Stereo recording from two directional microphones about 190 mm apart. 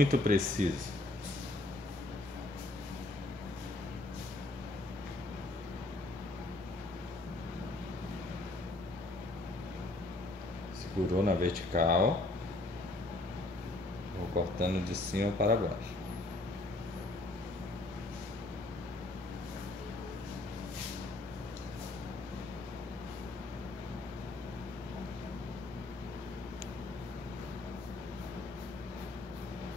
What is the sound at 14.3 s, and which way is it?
Speech, 55° right (ahead or behind).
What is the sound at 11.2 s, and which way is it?
Speech, 50° right (ahead or behind).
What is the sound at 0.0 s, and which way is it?
Speech, 50° right (ahead or behind).